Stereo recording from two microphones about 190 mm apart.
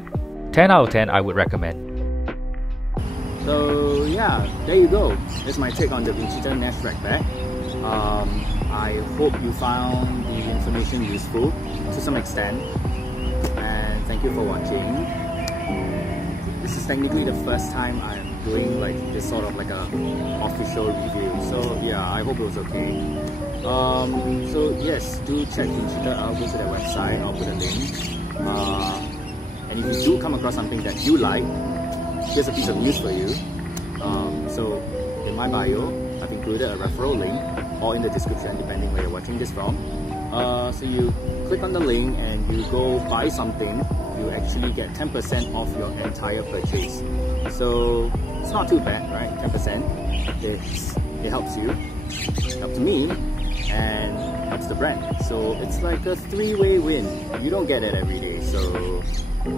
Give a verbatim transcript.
ten out of ten, I would recommend. So yeah, there you go. That's my take on the Vincita Nest Rack bag. Um, I hope you found the information useful to some extent. And thank you for watching. This is technically the first time I'm doing like this sort of like a official review. So yeah, I hope it was okay. Um, so yes, do check Vincita out, go to their website, I'll put a link. Uh, and if you do come across something that you like, here's a piece of news for you. Um, so in my bio, I've included a referral link, or in the description depending where you're watching this from. Uh, so you click on the link and you go buy something, you actually get ten percent off your entire purchase. So it's not too bad, right? ten percent. It's, it helps you, it helps me, and helps the brand. So it's like a three-way win. You don't get it every day. So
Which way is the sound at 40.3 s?
20° left (ahead or behind).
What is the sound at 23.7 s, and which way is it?
Speech, 20° left (ahead or behind).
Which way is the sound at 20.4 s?
15° left (ahead or behind).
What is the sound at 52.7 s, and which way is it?
Speech, 15° left (ahead or behind).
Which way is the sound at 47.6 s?
15° left (ahead or behind).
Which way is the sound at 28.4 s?
15° left (ahead or behind).